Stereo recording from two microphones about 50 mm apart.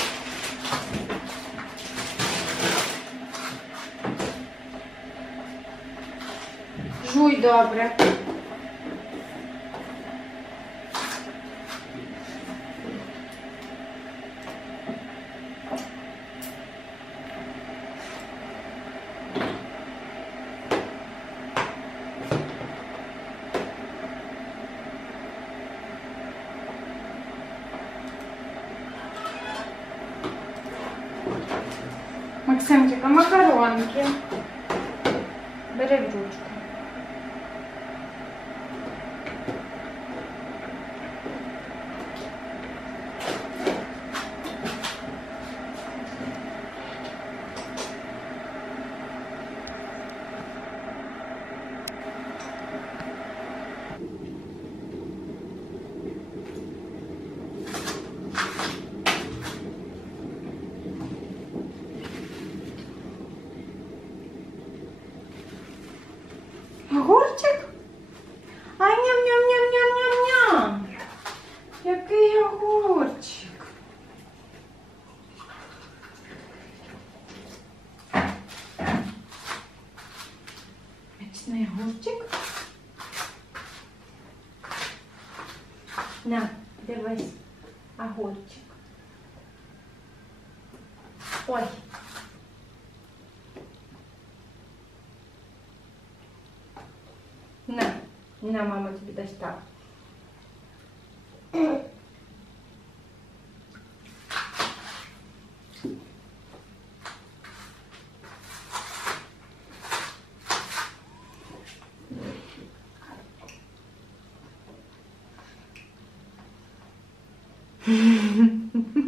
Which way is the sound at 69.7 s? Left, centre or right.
Centre.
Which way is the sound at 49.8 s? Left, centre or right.
Right.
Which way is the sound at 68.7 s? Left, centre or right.
Centre.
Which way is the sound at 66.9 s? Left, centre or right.
Centre.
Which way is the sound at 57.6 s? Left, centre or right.
Centre.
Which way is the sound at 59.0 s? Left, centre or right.
Centre.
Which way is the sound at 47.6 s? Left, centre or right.
Centre.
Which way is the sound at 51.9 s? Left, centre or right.
Centre.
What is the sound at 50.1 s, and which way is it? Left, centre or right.
Microwave oven, centre.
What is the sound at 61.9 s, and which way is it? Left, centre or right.
Boat, centre.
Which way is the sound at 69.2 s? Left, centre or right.
Centre.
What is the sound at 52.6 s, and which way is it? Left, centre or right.
Printer, centre.